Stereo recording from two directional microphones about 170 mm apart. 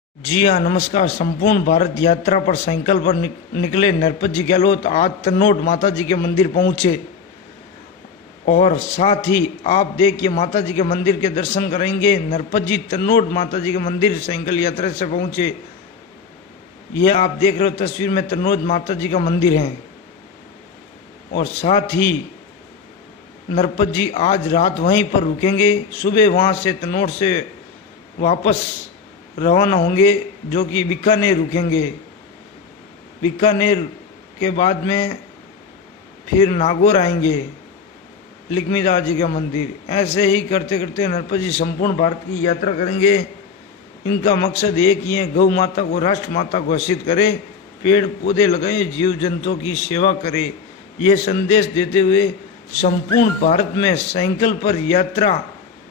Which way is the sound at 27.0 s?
30° left (ahead or behind).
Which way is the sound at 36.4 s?
30° left (ahead or behind).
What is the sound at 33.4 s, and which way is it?
A man's voice, 30° left (ahead or behind).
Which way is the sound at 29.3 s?
40° left (ahead or behind).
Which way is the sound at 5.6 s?
50° left (ahead or behind).